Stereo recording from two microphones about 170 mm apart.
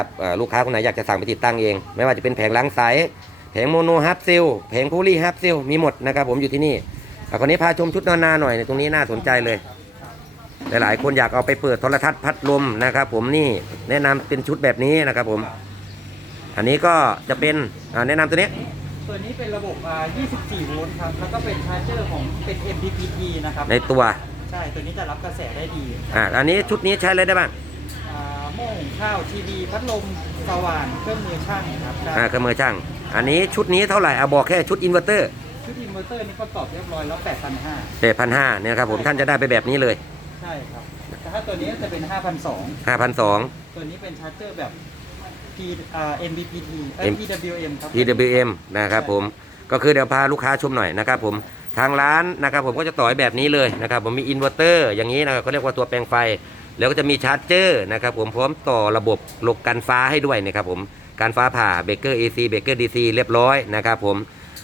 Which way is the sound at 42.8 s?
15° right (ahead or behind).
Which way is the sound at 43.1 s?
15° right (ahead or behind).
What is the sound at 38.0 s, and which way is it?
Speech, 15° right (ahead or behind).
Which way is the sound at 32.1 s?
15° right (ahead or behind).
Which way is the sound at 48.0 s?
20° right (ahead or behind).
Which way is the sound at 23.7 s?
15° right (ahead or behind).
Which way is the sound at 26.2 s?
15° right (ahead or behind).